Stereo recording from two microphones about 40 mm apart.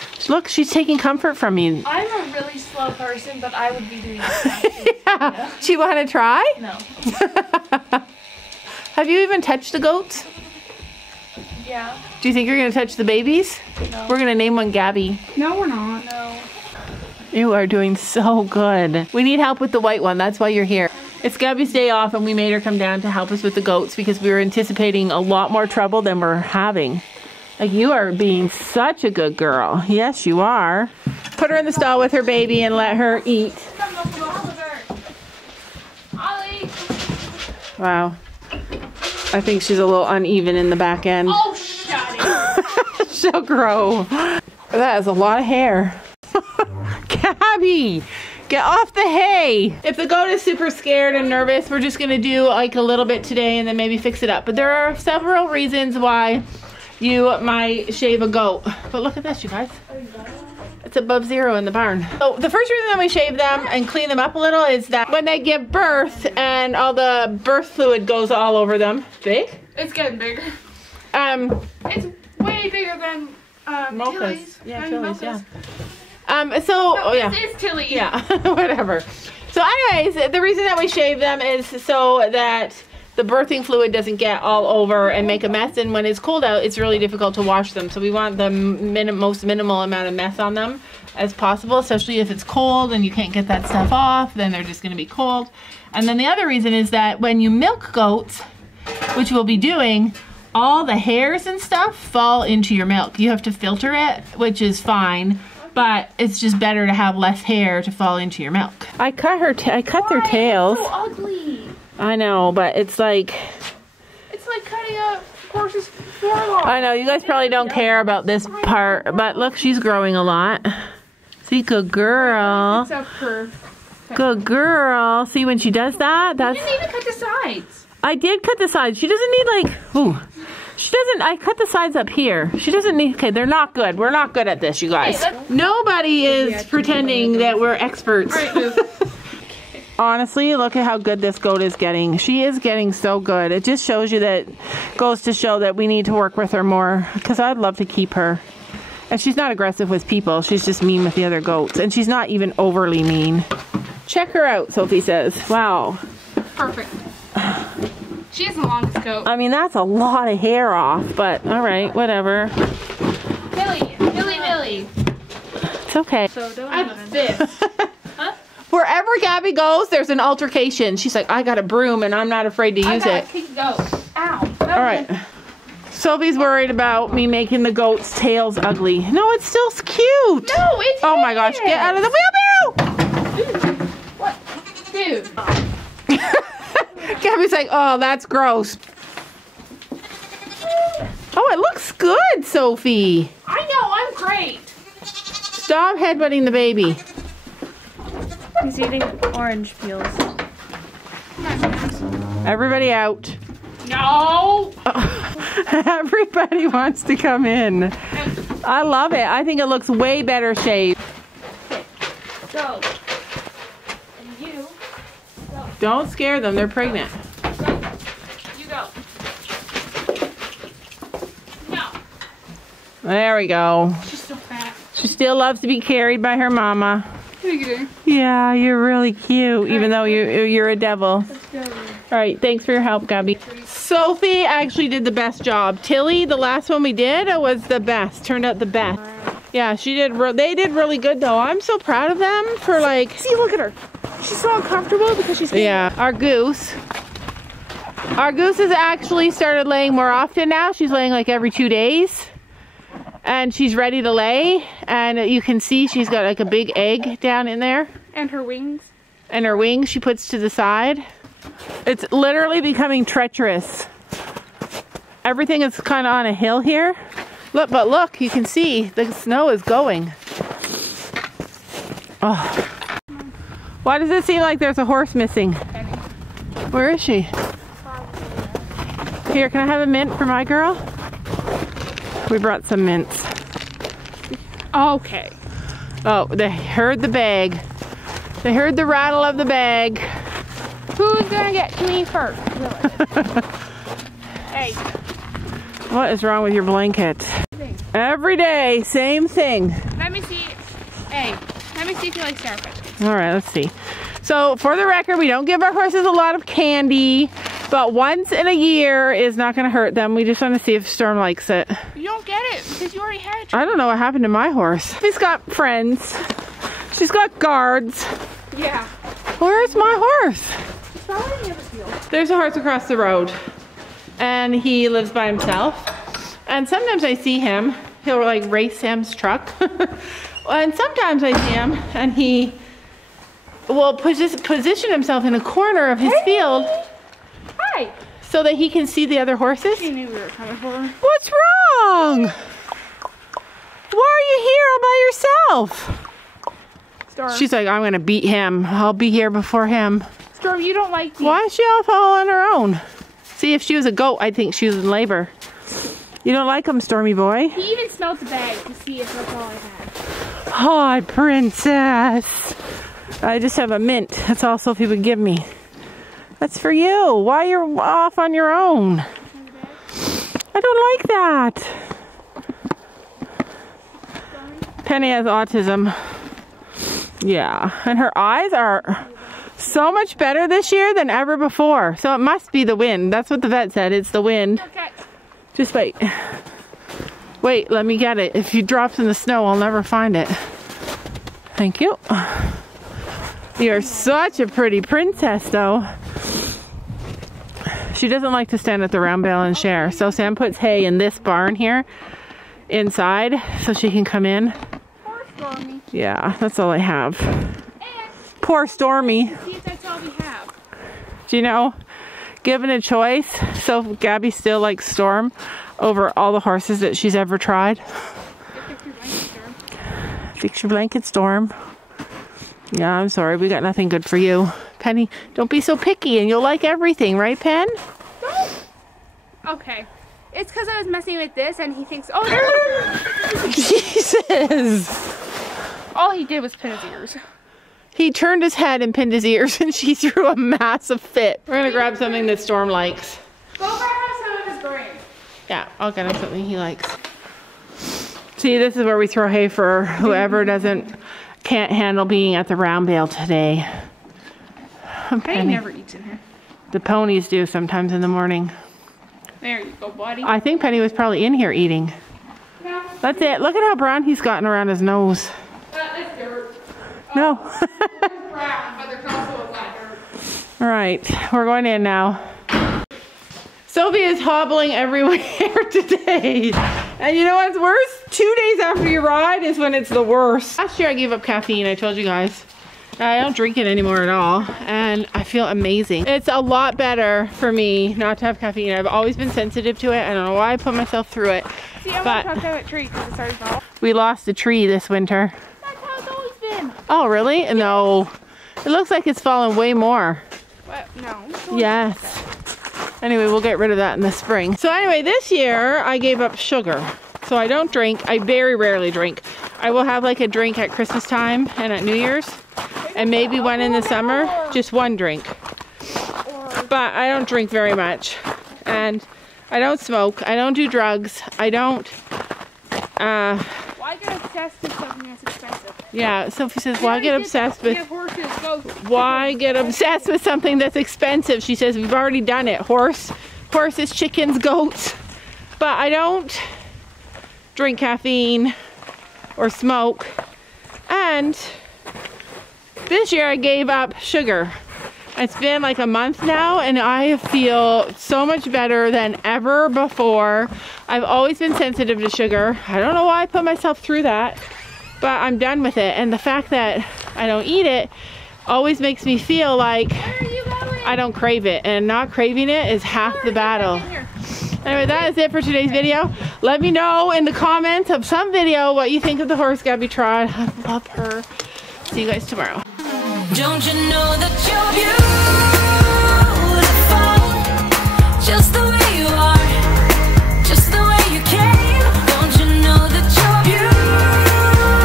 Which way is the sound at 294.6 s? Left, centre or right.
Left.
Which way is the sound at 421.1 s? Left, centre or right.
Right.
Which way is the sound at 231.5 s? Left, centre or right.
Right.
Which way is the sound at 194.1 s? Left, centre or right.
Right.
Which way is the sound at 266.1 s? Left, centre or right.
Right.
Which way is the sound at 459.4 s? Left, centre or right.
Left.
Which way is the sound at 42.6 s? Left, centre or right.
Right.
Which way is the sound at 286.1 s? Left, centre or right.
Centre.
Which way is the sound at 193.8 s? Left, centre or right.
Right.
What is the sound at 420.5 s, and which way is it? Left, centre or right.
Speech, right.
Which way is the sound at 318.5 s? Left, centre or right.
Right.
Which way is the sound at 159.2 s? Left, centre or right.
Right.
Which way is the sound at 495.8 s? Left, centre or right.
Right.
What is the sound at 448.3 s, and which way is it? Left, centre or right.
Speech, right.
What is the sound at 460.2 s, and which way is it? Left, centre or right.
Speech, right.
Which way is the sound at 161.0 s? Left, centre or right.
Right.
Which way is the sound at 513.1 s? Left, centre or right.
Centre.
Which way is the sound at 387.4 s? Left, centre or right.
Right.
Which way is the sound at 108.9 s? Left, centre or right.
Right.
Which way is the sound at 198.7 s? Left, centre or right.
Left.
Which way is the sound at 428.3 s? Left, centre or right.
Right.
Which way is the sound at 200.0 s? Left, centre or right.
Right.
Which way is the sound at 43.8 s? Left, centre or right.
Centre.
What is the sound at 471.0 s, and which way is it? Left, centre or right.
Speech, right.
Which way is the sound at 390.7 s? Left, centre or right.
Centre.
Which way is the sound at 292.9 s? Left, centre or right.
Right.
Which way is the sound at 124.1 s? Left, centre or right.
Right.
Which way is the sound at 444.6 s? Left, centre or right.
Right.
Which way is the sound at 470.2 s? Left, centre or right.
Right.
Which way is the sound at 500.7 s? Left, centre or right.
Centre.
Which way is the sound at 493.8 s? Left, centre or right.
Right.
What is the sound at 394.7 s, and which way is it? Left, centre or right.
Speech, right.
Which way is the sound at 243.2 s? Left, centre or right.
Right.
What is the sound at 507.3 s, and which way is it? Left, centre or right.
Speech, centre.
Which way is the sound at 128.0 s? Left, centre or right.
Right.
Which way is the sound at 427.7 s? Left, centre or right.
Right.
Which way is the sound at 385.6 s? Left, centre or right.
Right.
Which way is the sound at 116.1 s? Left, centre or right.
Right.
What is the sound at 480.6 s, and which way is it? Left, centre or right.
Speech, centre.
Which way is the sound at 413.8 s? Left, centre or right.
Right.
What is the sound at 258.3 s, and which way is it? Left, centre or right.
Speech, left.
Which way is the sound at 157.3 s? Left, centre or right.
Right.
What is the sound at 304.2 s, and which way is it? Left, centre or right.
Speech, right.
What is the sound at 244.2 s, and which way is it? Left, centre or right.
Speech, right.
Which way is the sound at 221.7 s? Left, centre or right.
Centre.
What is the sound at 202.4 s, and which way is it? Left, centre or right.
Speech, right.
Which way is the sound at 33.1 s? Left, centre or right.
Right.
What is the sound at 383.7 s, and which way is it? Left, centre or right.
Speech, right.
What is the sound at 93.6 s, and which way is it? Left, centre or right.
A woman's voice, centre.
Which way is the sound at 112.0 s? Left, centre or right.
Right.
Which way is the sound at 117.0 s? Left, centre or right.
Right.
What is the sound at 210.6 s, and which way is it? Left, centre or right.
Speech, right.